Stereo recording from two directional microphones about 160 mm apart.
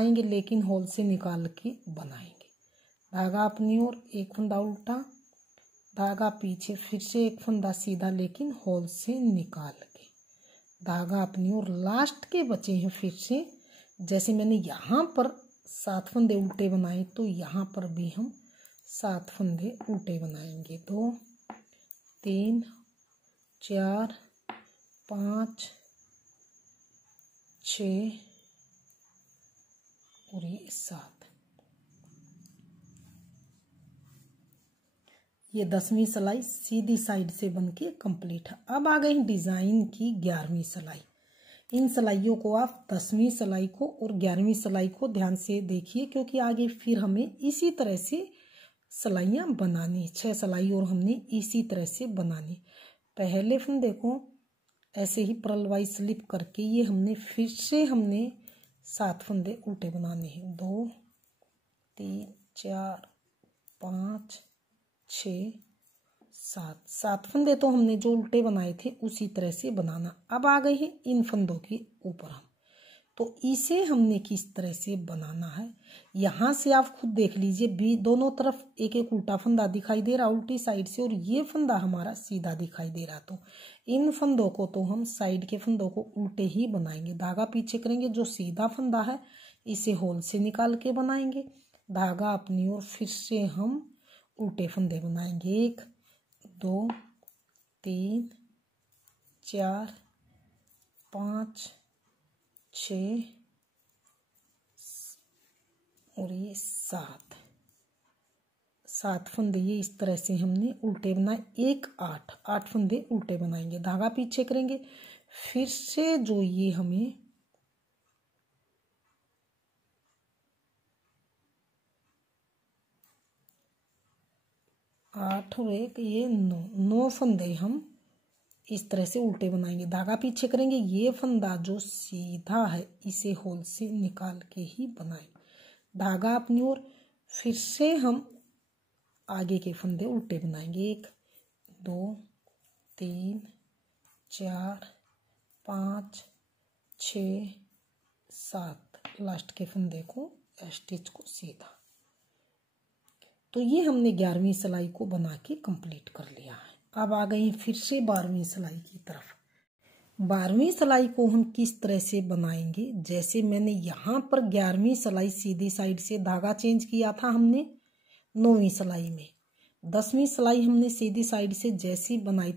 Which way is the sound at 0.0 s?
35° right (ahead or behind).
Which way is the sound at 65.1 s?
40° right (ahead or behind).